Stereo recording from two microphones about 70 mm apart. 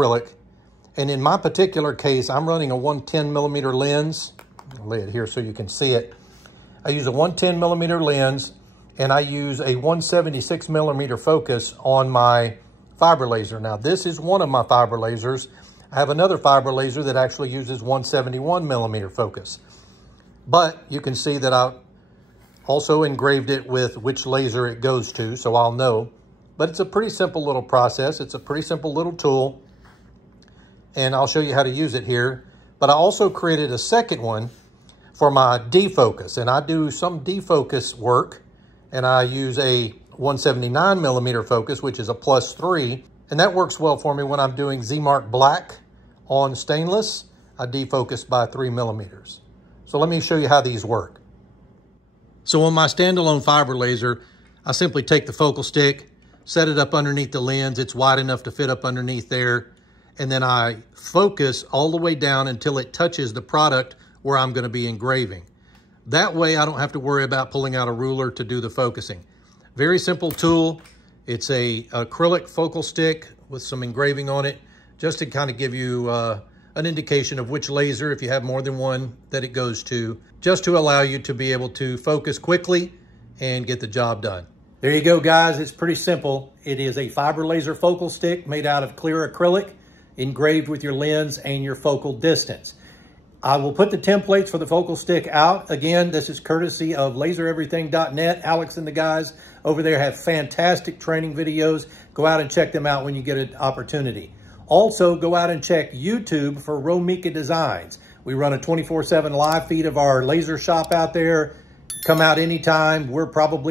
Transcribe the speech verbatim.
acrylic. And in my particular case, I'm running a one ten millimeter lens. I'll lay it here so you can see it. I use a one ten millimeter lens, and I use a one seventy-six millimeter focus on my fiber laser. Now, this is one of my fiber lasers. I have another fiber laser that actually uses one seventy-one millimeter focus. But you can see that I also engraved it with which laser it goes to, so I'll know. But it's a pretty simple little process. It's a pretty simple little tool. And I'll show you how to use it here. But I also created a second one for my defocus. And I do some defocus work. And I use a one seventy-nine millimeter focus, which is a plus three. And that works well for me when I'm doing Z-Mark black on stainless. I defocus by three millimeters. So let me show you how these work. So on my standalone fiber laser, I simply take the focal stick, set it up underneath the lens. It's wide enough to fit up underneath there. And then I focus all the way down until it touches the product where I'm going to be engraving. That way I don't have to worry about pulling out a ruler to do the focusing. Very simple tool. It's a acrylic focal stick with some engraving on it, just to kind of give you uh, an indication of which laser, if you have more than one, that it goes to, just to allow you to be able to focus quickly and get the job done. There you go, guys. It's pretty simple. It is a fiber laser focal stick made out of clear acrylic, engraved with your lens and your focal distance. I will put the templates for the focal stick out. Again, this is courtesy of laser everything dot net. Alex and the guys over there have fantastic training videos. Go out and check them out when you get an opportunity. Also, go out and check YouTube for Romika Designs. We run a twenty-four seven live feed of our laser shop out there. Come out anytime. We're probably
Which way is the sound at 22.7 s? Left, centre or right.
Left.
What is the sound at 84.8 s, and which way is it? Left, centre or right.
Speech, right.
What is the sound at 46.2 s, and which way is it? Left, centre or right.
Speech, left.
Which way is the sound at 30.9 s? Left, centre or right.
Left.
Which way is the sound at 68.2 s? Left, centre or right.
Left.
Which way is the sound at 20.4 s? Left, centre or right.
Left.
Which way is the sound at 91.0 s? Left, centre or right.
Right.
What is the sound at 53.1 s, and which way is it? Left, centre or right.
A man's voice, left.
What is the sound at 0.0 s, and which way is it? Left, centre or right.
Speech, left.